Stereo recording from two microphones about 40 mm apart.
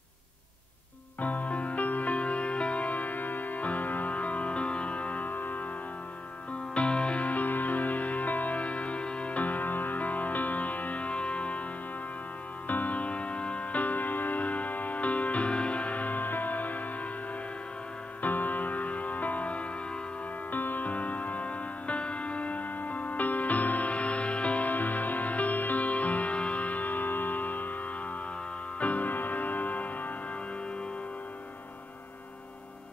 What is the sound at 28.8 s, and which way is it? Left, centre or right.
Music, left.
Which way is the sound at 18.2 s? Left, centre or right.
Left.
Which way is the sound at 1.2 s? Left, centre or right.
Left.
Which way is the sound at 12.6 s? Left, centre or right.
Left.